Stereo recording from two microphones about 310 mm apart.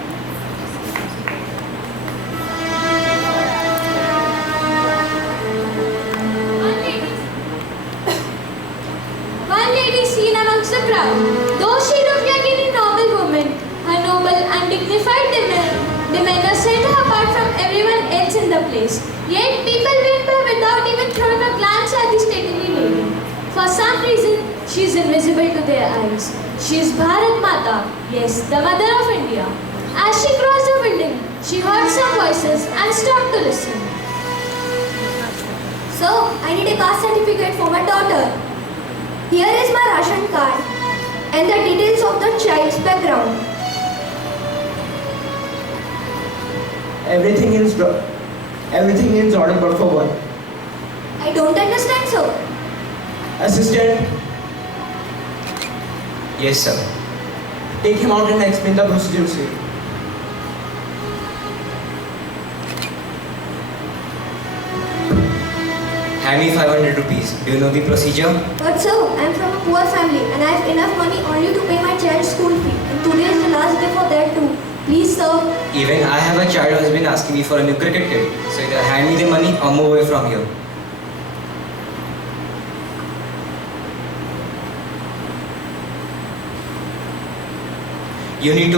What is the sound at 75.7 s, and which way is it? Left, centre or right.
A man's voice, centre.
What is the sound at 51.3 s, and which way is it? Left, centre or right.
Speech, centre.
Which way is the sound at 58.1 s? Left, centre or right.
Centre.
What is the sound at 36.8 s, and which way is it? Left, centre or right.
A woman's voice, centre.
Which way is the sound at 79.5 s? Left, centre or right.
Right.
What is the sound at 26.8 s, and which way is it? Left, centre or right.
A woman's voice, centre.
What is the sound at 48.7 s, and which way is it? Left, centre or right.
Speech, centre.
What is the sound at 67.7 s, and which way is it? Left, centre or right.
Speech, right.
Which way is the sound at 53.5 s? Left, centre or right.
Right.